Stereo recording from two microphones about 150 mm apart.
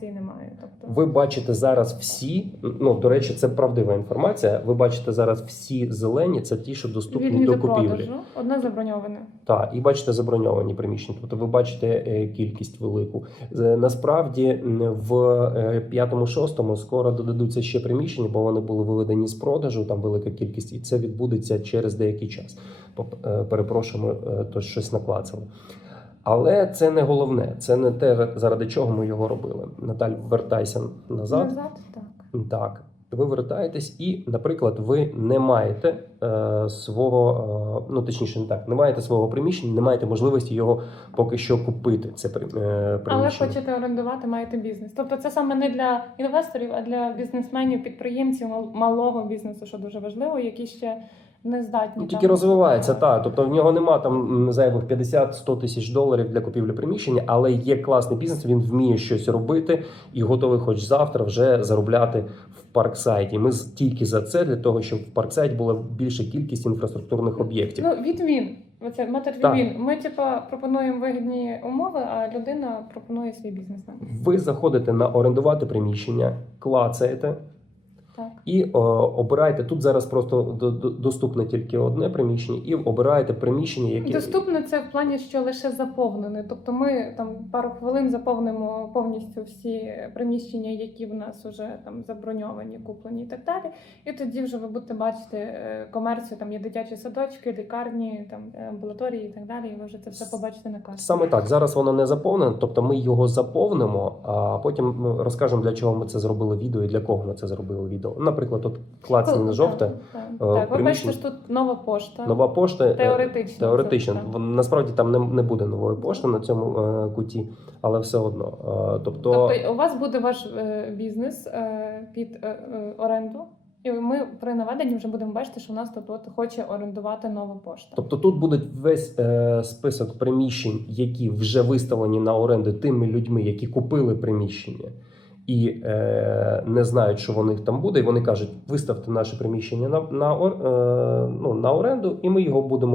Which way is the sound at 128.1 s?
30° right (ahead or behind).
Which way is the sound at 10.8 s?
30° right (ahead or behind).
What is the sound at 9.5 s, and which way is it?
Speech, 30° right (ahead or behind).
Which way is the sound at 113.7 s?
40° right (ahead or behind).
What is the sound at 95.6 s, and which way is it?
Speech, 15° left (ahead or behind).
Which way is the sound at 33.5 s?
35° right (ahead or behind).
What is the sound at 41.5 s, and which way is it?
Speech, 15° right (ahead or behind).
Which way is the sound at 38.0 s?
40° right (ahead or behind).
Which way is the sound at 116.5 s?
15° right (ahead or behind).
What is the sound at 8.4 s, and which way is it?
Speech, 15° left (ahead or behind).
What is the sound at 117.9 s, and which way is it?
A man's voice, 40° right (ahead or behind).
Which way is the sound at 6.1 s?
30° right (ahead or behind).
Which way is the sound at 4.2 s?
25° right (ahead or behind).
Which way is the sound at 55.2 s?
35° right (ahead or behind).